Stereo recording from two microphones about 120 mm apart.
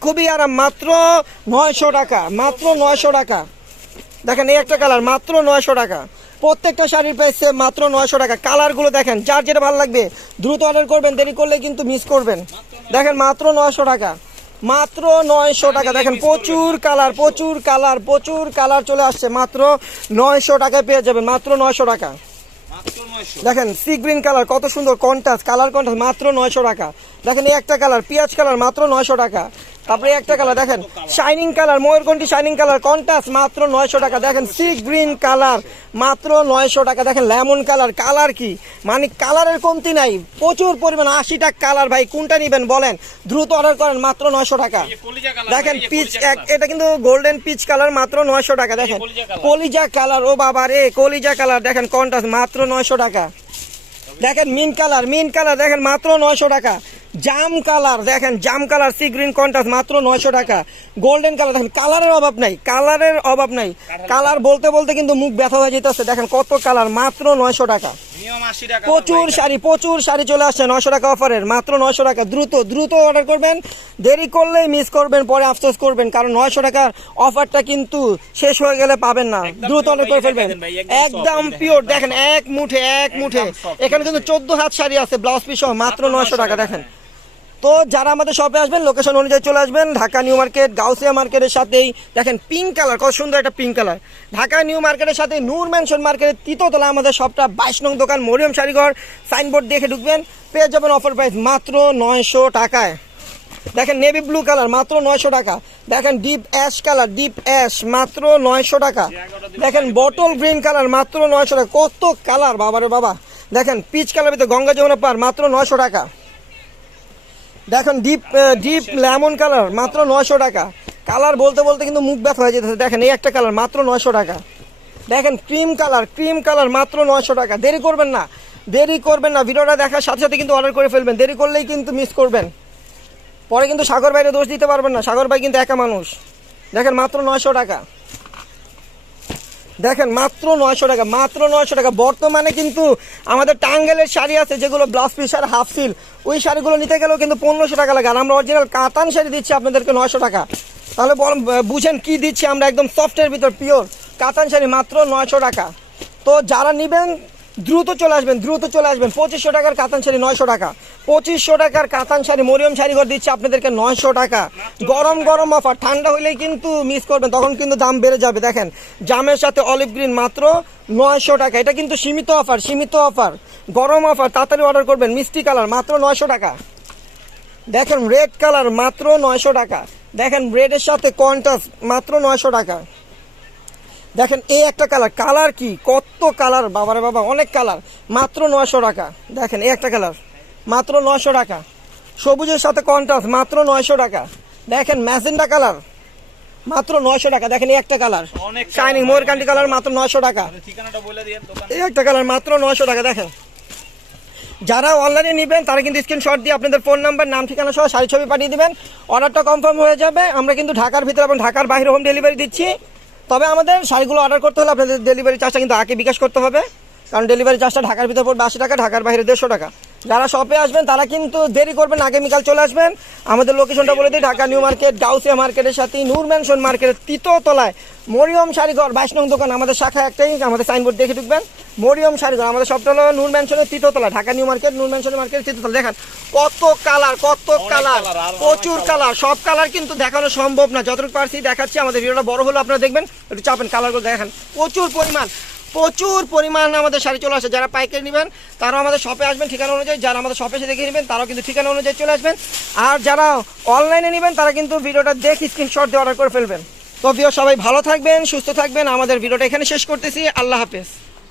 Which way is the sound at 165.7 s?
65° right (ahead or behind).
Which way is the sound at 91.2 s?
70° right (ahead or behind).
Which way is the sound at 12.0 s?
25° right (ahead or behind).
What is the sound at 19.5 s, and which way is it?
Speech, 15° right (ahead or behind).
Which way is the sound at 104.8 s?
90° right.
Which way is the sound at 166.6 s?
70° right (ahead or behind).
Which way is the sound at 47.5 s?
20° right (ahead or behind).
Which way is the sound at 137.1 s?
35° right (ahead or behind).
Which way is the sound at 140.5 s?
55° right (ahead or behind).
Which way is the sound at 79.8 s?
90° right.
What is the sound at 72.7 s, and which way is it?
Speech, 90° right.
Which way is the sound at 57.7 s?
45° right (ahead or behind).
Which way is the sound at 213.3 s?
40° right (ahead or behind).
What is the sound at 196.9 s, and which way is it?
Speech, 70° right (ahead or behind).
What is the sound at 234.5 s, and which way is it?
Speech, 35° right (ahead or behind).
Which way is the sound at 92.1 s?
40° right (ahead or behind).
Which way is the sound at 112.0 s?
65° right (ahead or behind).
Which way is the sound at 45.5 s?
30° right (ahead or behind).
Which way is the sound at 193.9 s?
60° right (ahead or behind).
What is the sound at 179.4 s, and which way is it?
Speech, 85° right.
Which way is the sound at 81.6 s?
10° right (ahead or behind).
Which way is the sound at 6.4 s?
60° right (ahead or behind).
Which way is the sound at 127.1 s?
40° right (ahead or behind).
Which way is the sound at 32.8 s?
45° right (ahead or behind).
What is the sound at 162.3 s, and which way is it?
A man's voice, 90° right.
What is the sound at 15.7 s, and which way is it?
Speech, 25° right (ahead or behind).